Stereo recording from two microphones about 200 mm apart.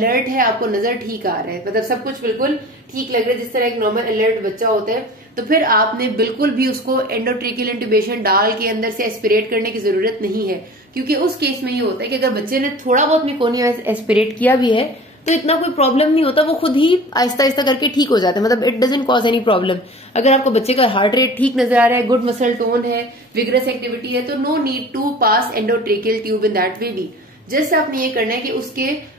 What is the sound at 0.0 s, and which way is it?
Speech, 45° right (ahead or behind).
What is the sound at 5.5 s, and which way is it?
Speech, 45° right (ahead or behind).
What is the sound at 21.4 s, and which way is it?
A woman's voice, 5° left (ahead or behind).